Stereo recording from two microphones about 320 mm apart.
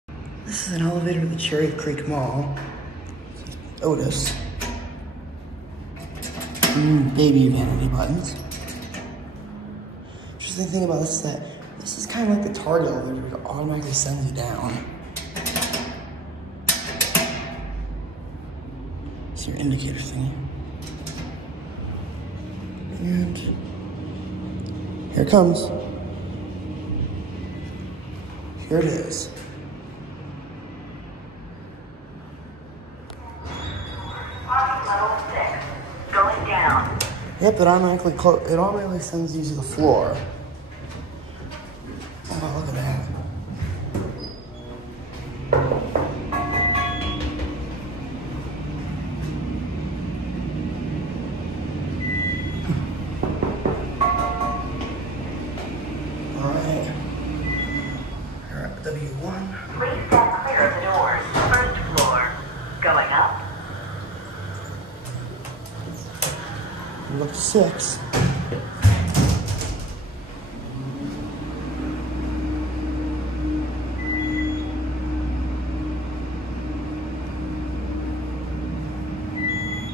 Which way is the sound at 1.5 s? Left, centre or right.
Centre.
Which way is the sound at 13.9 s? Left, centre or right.
Centre.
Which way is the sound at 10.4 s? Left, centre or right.
Centre.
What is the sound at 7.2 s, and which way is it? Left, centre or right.
A woman's voice, centre.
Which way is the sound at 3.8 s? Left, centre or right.
Centre.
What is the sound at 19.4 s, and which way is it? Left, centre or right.
A woman's voice, centre.